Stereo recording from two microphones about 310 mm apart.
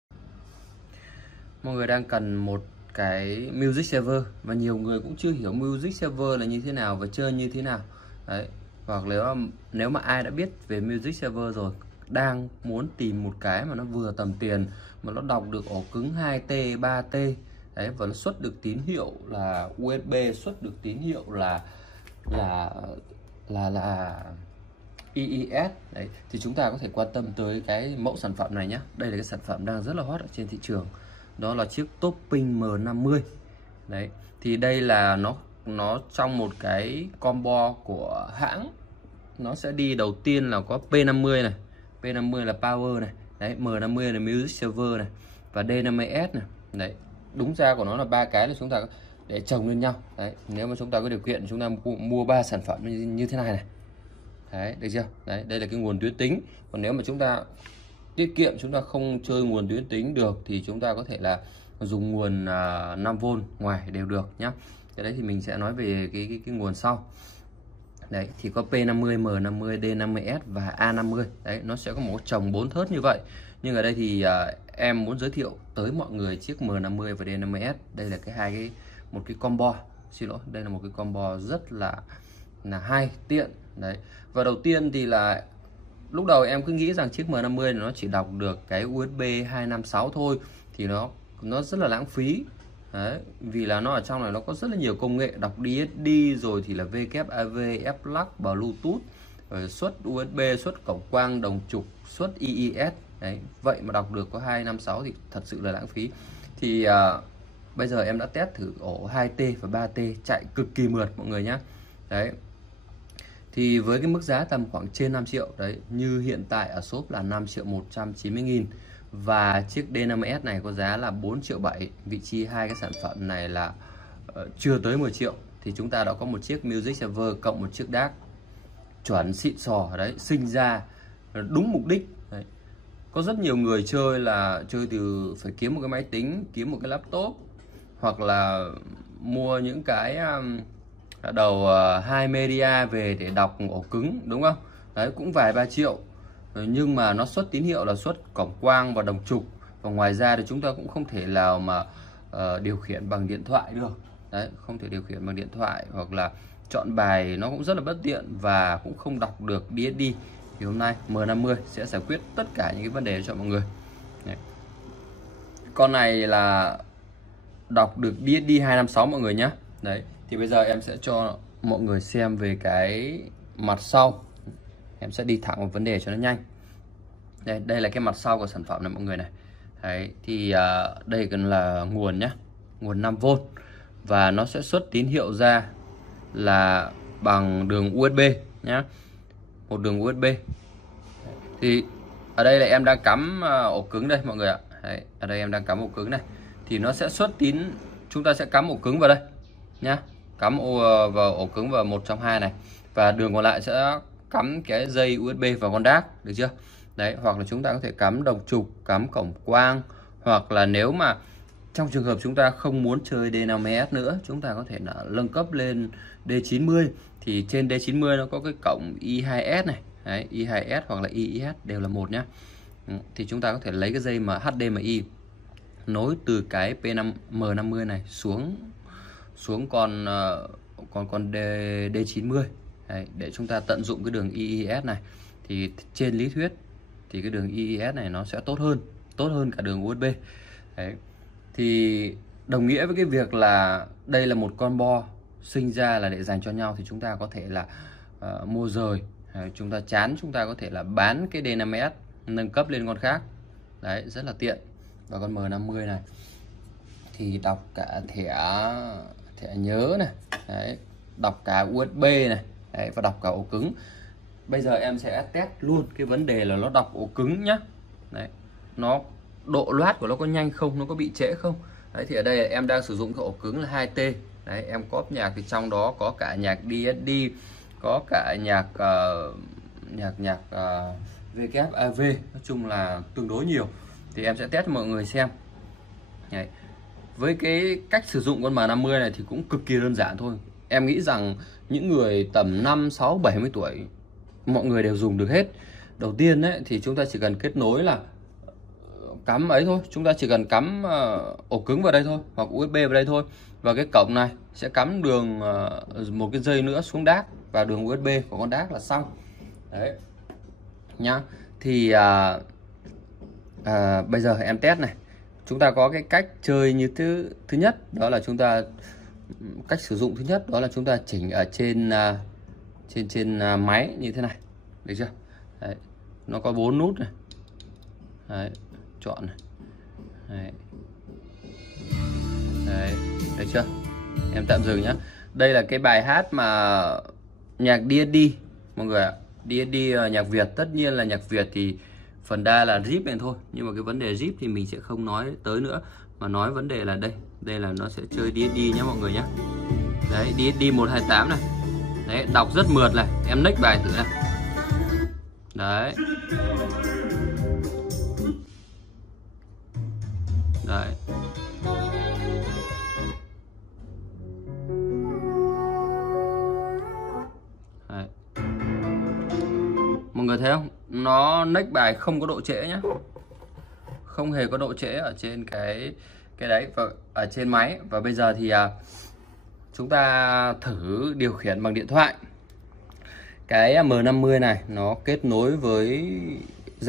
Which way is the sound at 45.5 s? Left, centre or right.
Centre.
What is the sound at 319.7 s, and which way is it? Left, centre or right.
Speech, centre.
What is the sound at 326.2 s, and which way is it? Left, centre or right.
Speech, centre.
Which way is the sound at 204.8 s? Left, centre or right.
Centre.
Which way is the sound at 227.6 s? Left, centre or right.
Centre.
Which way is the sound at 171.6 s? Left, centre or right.
Centre.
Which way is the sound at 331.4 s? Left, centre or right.
Right.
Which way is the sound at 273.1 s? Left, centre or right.
Centre.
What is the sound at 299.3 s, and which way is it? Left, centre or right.
Speech, centre.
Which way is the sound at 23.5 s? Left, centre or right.
Centre.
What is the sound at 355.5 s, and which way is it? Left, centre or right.
Speech, centre.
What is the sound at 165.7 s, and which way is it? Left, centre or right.
Speech, centre.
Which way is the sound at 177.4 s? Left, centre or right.
Centre.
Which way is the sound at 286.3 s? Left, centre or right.
Centre.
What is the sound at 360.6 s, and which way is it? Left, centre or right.
Speech, centre.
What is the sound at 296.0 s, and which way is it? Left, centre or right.
Speech, centre.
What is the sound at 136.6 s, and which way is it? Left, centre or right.
Speech, centre.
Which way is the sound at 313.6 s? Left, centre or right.
Centre.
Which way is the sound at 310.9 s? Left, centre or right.
Centre.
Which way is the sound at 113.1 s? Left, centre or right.
Centre.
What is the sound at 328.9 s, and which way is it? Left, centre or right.
Speech, centre.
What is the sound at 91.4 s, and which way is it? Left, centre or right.
Speech, centre.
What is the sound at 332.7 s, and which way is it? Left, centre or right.
Speech, centre.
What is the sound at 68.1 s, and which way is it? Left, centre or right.
Speech, centre.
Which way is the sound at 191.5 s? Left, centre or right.
Centre.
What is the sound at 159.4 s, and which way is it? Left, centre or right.
Speech, centre.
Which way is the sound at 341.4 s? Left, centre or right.
Centre.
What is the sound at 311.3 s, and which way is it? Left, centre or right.
Speech, centre.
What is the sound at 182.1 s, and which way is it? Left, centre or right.
A man's voice, centre.